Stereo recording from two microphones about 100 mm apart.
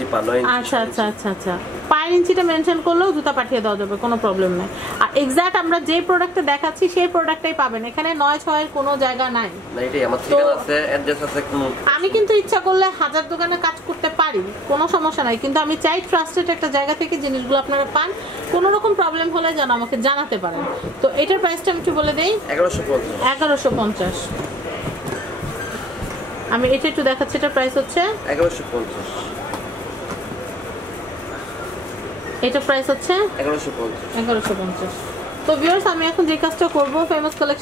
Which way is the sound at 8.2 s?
35° right (ahead or behind).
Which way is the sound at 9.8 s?
5° left (ahead or behind).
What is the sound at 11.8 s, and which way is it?
A woman's voice, 45° right (ahead or behind).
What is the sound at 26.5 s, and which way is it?
A woman's voice, 20° right (ahead or behind).